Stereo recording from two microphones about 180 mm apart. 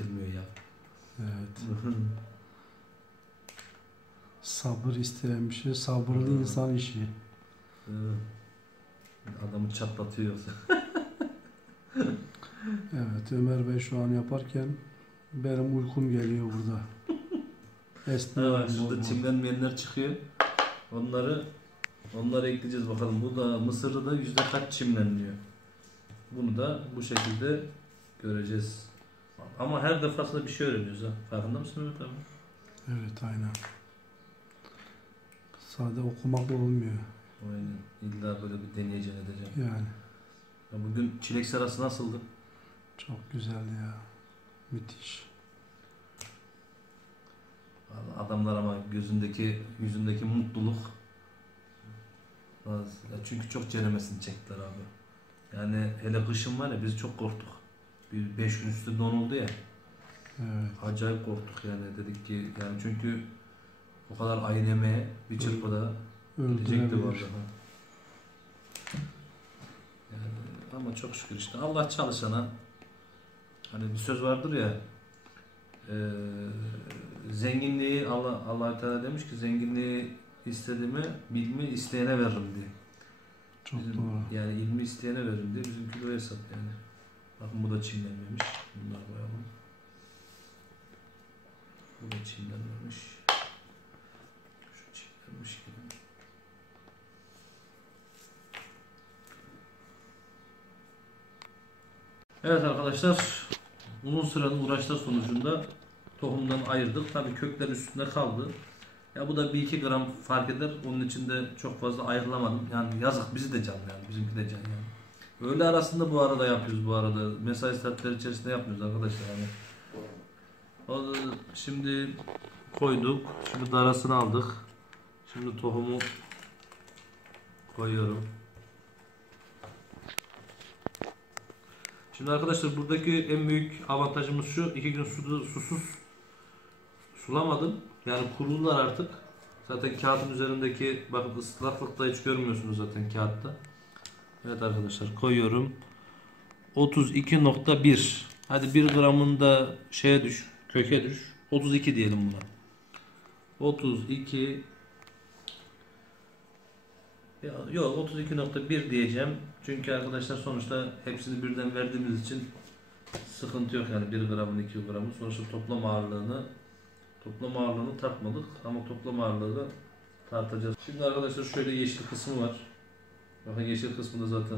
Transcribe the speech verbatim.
ya. Evet. Sabır isteyen bir şey, sabırlı hmm. insan işi. Evet. Adamı çatlatıyor. Evet, Ömer Bey şu an yaparken benim uykum geliyor burada. Evet, şurada çimlenmeyenler çıkıyor. Onları onları ekleyeceğiz bakalım. Bu da mısırı da yüzde kaç çimlenmiyor. Bunu da bu şekilde göreceğiz. Ama her defasında bir şey öğreniyoruz ha. Farkında mısın Mehmet abi? Evet, aynen. Sade okumak olmuyor. Aynen. İlla böyle bir deneyeceğim edeceğim. Yani. Ya bugün çilek sarası nasıldı? Çok güzeldi ya. Müthiş. Adamlar ama gözündeki yüzündeki mutluluk. Çünkü çok ceremesini çektiler abi. Yani hele kışın var ya, biz çok korktuk. Bir beş gün üstü don oldu ya. Evet. Acayip korktuk yani, dedik ki yani, çünkü o kadar aynı emeğe bir çırpıda öldürecekti bu arada. Yani, ama çok şükür işte Allah çalışana, hani bir söz vardır ya, e, zenginliği Allah Allah Teala demiş ki zenginliği istediğimi ilmi isteyene veririm diye. Çok Bizim, doğru. Yani ilmi isteyene veririm diye bizimki bu hesap yani. Bakın bu da çimlenmemiş. Bunlar koyalım. Bu da çimlenmemiş. Şu çimlenmiş gibi. Evet arkadaşlar, uzun sürenin uğraşlar sonucunda tohumdan ayırdık. Tabii kökler üstünde kaldı. Ya bu da bir iki gram fark eder. Onun için de çok fazla ayrılamadım. Yani yazık, bizi de can yani. Bizimki de can yani. Öğle arasında bu arada yapıyoruz bu arada. Mesai saatleri içerisinde yapmıyoruz arkadaşlar yani. O, şimdi koyduk. Şimdi darasını aldık. Şimdi tohumu koyuyorum. Şimdi arkadaşlar buradaki en büyük avantajımız şu. iki gün su, susuz sulamadım. Yani kurudular artık. Zaten kağıdın üzerindeki, bakın ıslaklıkta hiç görmüyorsunuz zaten kağıtta. Evet arkadaşlar, koyuyorum. otuz iki nokta bir. Hadi bir gramında şeye düş, köke düş. otuz iki diyelim buna. otuz iki. Ya, yok otuz iki nokta bir diyeceğim. Çünkü arkadaşlar sonuçta hepsini birden verdiğimiz için sıkıntı yok yani, bir gramın iki gramın. Sonuçta toplam ağırlığını toplam ağırlığını tartmadık ama toplam ağırlığını tartacağız. Şimdi arkadaşlar şöyle yeşil kısmı var. Bakın yeşil kısmında zaten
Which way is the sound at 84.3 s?
20° left (ahead or behind).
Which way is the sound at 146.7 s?
45° left (ahead or behind).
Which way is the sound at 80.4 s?
20° left (ahead or behind).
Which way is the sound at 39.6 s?
Centre (ahead or behind).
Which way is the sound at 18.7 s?
15° left (ahead or behind).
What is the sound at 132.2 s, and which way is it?
A man's voice, 15° left (ahead or behind).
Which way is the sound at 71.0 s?
30° left (ahead or behind).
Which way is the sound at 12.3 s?
Centre (ahead or behind).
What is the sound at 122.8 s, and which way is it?
Speech, 15° left (ahead or behind).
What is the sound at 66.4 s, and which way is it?
Speech, centre (ahead or behind).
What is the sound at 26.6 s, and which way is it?
Speech, 20° left (ahead or behind).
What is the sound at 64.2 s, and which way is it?
Speech, 20° left (ahead or behind).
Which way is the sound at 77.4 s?
20° left (ahead or behind).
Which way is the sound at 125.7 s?
25° left (ahead or behind).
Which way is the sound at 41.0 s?
25° left (ahead or behind).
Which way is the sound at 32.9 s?
Centre (ahead or behind).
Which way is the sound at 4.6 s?
Centre (ahead or behind).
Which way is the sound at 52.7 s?
20° left (ahead or behind).